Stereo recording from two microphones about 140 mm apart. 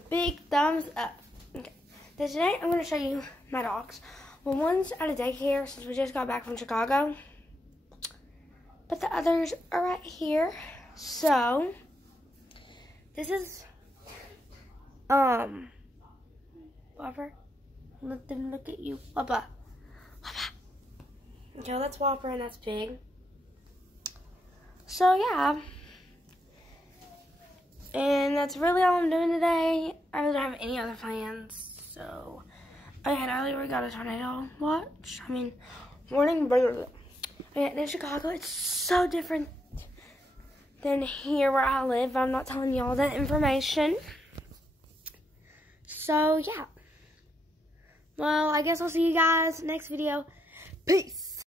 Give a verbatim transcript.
big thumbs up. Okay. Today I'm going to show you my dogs. Well, one's out of daycare since we just got back from Chicago. But the others are right here. So, this is, um, Whopper. Let them look at you. Whopper. Whopper. Okay, well, that's Whopper and that's Pig. So, yeah. And that's really all I'm doing today. I really don't have any other plans. So, I had earlier we got a tornado watch. I mean, warning. And in Chicago, it's so different than here where I live. I'm not telling you all that information. So, yeah. Well, I guess I'll see you guys next video. Peace.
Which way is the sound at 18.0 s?
10° right (ahead or behind).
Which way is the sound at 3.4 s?
15° left (ahead or behind).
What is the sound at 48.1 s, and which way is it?
Female singing, 10° right (ahead or behind).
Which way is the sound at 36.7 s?
20° left (ahead or behind).